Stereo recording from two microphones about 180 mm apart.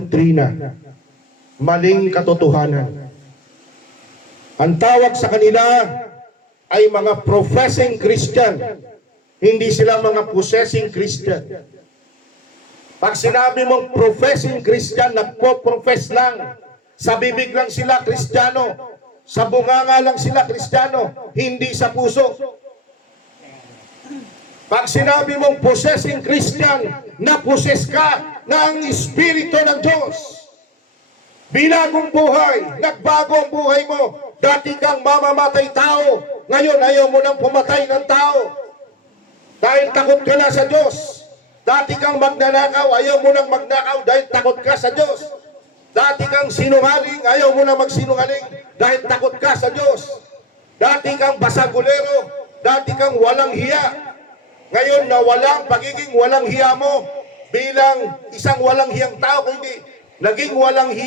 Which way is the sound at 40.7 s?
40° left (ahead or behind).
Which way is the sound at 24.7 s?
40° left (ahead or behind).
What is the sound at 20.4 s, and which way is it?
Speech, 40° left (ahead or behind).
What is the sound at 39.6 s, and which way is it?
Speech, 40° left (ahead or behind).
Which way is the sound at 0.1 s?
40° left (ahead or behind).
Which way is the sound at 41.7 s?
40° left (ahead or behind).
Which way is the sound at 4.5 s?
40° left (ahead or behind).